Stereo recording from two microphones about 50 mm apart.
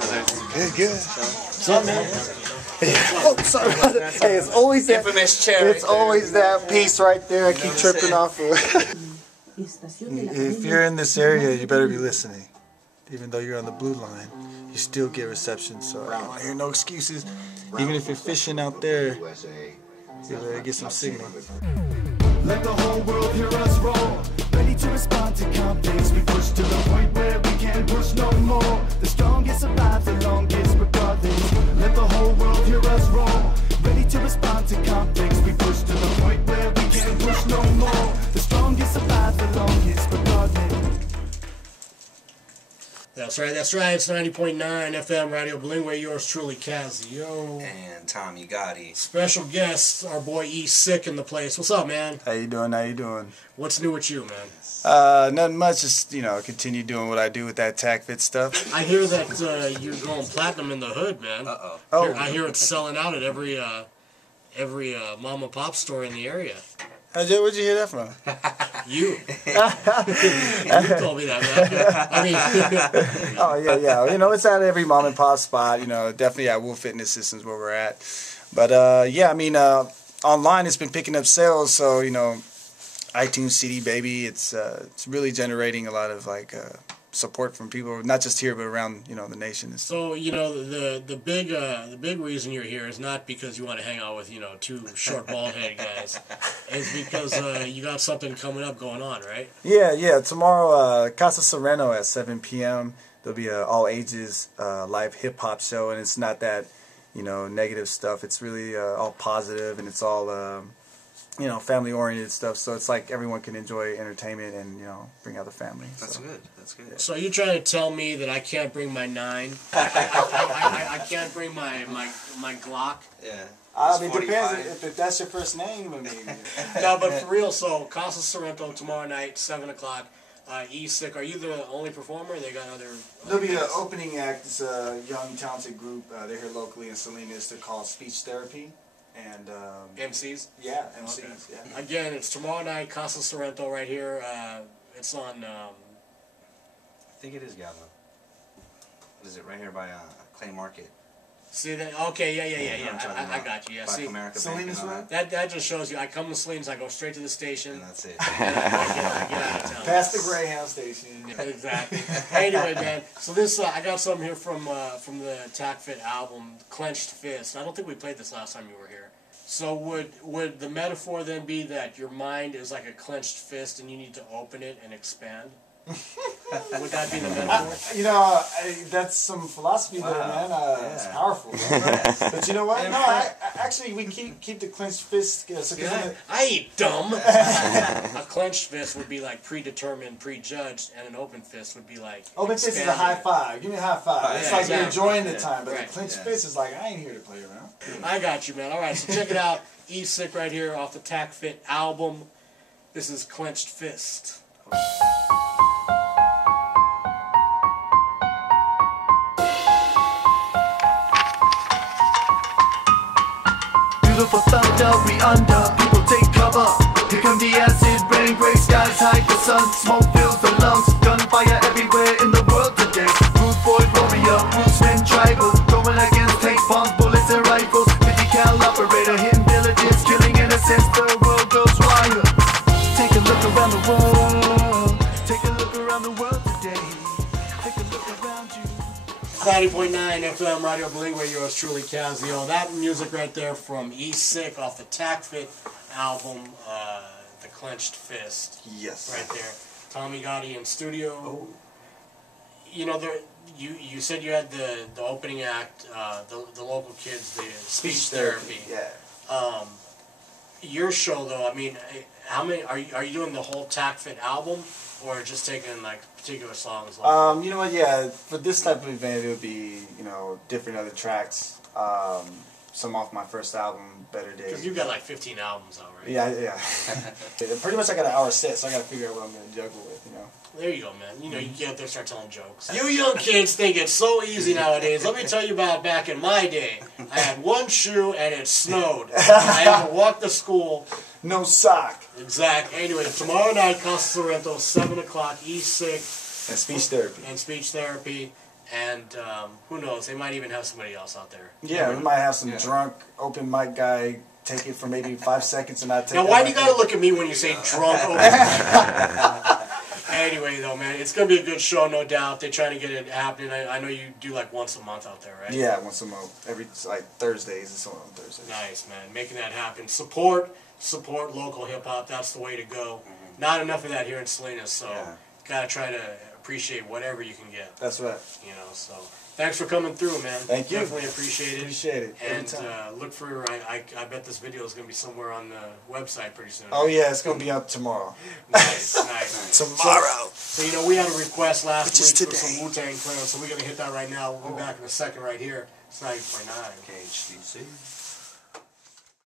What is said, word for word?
Good, good. What's up, man? Oh, sorry. Hey, it's always that. Infamous chair. It's right always that piece right there. I keep tripping off of. If you're in this area, you better be listening. Even though you're on the blue line, you still get reception. So I don't want to hear no excuses. Even if you're fishing out there, you better get some signal. Let the whole world hear us roll. Ready to respond to conflicts. We push to the point where we can't push no more. The strongest survive the longest regardless. Let the whole world hear us roll. Ready to respond to conflicts. We push to the point where we can't push no more. The strongest survive the longest regardless. That's right, that's right. It's ninety point nine F M Radio Bilingüe. Yours truly, Kazio. And Tommy Gotti. Special guest, our boy E Sick in the place. What's up, man? How you doing? How you doing? What's new with you, man? Uh, nothing much. Just, you know, continue doing what I do with that TacFit stuff. I hear that uh, you're going platinum in the hood, man. Uh-oh. Oh. I hear it's selling out at every, uh, every uh, mom and pop store in the area. Where'd you hear that from? You. You told me that, man. I mean. Oh, yeah, yeah. You know, it's at every mom and pop spot. You know, definitely at Wolf Fitness Systems where we're at. But, uh, yeah, I mean, uh, online it's been picking up sales. So, you know, iTunes C D Baby, it's uh, it's really generating a lot of, like, uh, support from people, not just here, but around, you know, the nation. So, you know, the the big uh, the big reason you're here is not because you want to hang out with, you know, two short bald-headed guys. It's because uh, you got something coming up going on, right? Yeah, yeah. Tomorrow, uh, Casa Sereno at seven P M There'll be a all-ages uh, live hip-hop show, and it's not that, you know, negative stuff. It's really uh, all positive, and it's all, um, you know, family-oriented stuff, so it's like everyone can enjoy entertainment and, you know, bring out the family. That's so good. That's good. So you're trying to tell me that I can't bring my nine? I, I, I, I can't bring my, my, my Glock? Yeah. I mean, it depends if, if that's your first name. I mean. No, but for real, so Casa Sorrento tomorrow night, seven o'clock. Uh, E-Sick, are you the only performer? Or they got other... There'll be an opening act. It's a young, talented group. Uh, they're here locally in Salinas. They're called Speech Therapy. And um, M Cs? Yeah, M Cs. Okay. Yeah. Again, it's tomorrow night, Casa Sorrento right here. Uh, it's on... Um, I think it is Gallo. What is it? Right here by uh, Clay Market. See that? Okay, yeah, yeah, yeah, yeah. I, I got you. Yeah, see, Salinas Road. That that just shows you. I come to Salinas, I go straight to the station. And that's it. And I, I get, I get out of town. Past the Greyhound station. Yeah, exactly. Anyway, man. So this, uh, I got something here from uh, from the TacFit album, Clenched Fist. I don't think we played this last time you were here. So would would the metaphor then be that your mind is like a clenched fist and you need to open it and expand? Would that be the metaphor? Uh, you know, I, that's some philosophy wow. there, man. Uh, yeah. It's powerful. But you know what? No, I, I, actually, we keep keep the clenched fist. You know, so yeah, I ain't dumb. A clenched fist would be like predetermined, prejudged, and an open fist would be like open expanded. Fist is a high five. Give me a high five. Oh, it's yeah, like exactly. you're enjoying the time, but right. a clenched yeah. fist is like I ain't here to play around. I got you, man. All right, so check it out. E-Sick right here off the Tack Fit album. This is Clenched Fist. Beautiful thunder, we under, people take cover. Here come the acid rain, gray skies hide the sun. Smoke fills the lungs, gunfire everywhere in the world today. Rude boy warrior, rootsman tribal, going against tank bombs, bullets and rifles. fifty cal operator, hitting villages, killing innocents, the world goes wild. Take a look around the world, take a look around the world today. Take a look around you. ninety point nine F M Radio Bilingüe, yours truly, Casio. That music right there from E-Sick off the Tack Fit album, uh, The Clenched Fist. Yes. Right there. Tommy Gotti in studio. Oh. You know, there, you you said you had the, the opening act, uh, the, the local kids, the speech, speech therapy. therapy. Yeah. Um, your show, though, I mean, how many, are you, are you doing the whole Tack Fit album? Or just taking like particular songs? Like um, you know what? Yeah, for this type of event, it would be you know different other tracks. Um, some off my first album, Better Days. Because you've got like fifteen albums out, right? Yeah, yeah. Pretty much, I got an hour set, so I got to figure out what I'm going to juggle with, you know. There you go, man. You know, you get up there, start telling jokes. You young kids think it's so easy nowadays. Let me tell you about back in my day. I had one shoe and it snowed. I had to walk to school. No sock. Exactly. Anyway, tomorrow night, Casa Sorrento, seven o'clock, E-Sick. And speech therapy. And speech therapy. And um, who knows, they might even have somebody else out there. Yeah, yeah. We might have some yeah. drunk, open mic guy take it for maybe five seconds and not take it. Now, why do you got to look at me when you say drunk, open mic? Anyway, though, man, it's going to be a good show, no doubt. They're trying to get it happening. I, I know you do like once a month out there, right? Yeah, once a month. Every, like, Thursdays. It's on Thursdays. Nice, man. Making that happen. Support. Support local hip-hop, that's the way to go. Mm-hmm. Not enough of that here in Salinas, so yeah. gotta try to appreciate whatever you can get. That's right. You know, so thanks for coming through, man. Thank you. Definitely appreciate it. Appreciate it. And uh, look for, I, I, I bet this video is going to be somewhere on the website pretty soon. Oh yeah, it's going to be up tomorrow. Nice, nice. Tomorrow. So, so, you know, we had a request last Which week for some Wu-Tang Clan, so we're going to hit that right now. We'll be oh. back in a second right here. It's ninety point nine. K H D C.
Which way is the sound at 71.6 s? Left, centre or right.
Left.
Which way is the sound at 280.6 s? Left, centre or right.
Centre.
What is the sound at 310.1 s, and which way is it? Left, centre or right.
A man's voice, centre.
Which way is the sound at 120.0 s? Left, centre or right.
Centre.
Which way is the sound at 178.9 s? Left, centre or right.
Centre.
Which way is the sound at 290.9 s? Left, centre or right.
Right.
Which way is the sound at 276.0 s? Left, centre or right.
Right.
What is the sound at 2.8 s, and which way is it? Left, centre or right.
Speech, left.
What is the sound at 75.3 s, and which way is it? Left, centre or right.
Speech, left.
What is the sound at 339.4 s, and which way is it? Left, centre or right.
Speech, centre.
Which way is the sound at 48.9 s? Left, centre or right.
Right.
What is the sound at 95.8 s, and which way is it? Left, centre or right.
Speech, right.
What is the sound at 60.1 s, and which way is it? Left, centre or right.
A man's voice, centre.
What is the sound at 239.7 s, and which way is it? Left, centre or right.
Speech, centre.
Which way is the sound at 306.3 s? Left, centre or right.
Centre.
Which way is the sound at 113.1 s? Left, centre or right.
Left.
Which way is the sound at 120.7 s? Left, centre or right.
Centre.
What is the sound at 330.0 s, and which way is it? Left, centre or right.
Speech, right.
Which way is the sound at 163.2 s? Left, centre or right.
Centre.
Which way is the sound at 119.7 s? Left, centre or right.
Left.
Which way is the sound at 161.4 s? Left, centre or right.
Centre.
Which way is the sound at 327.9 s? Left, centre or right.
Right.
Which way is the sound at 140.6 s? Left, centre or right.
Centre.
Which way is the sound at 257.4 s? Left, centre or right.
Centre.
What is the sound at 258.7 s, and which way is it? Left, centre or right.
Speech, right.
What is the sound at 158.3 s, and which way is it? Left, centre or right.
Speech, right.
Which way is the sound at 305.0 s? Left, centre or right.
Centre.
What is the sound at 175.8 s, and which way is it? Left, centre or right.
Cat, right.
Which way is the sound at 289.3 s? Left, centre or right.
Right.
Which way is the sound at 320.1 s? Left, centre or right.
Left.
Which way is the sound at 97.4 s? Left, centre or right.
Centre.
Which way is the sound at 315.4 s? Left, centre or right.
Centre.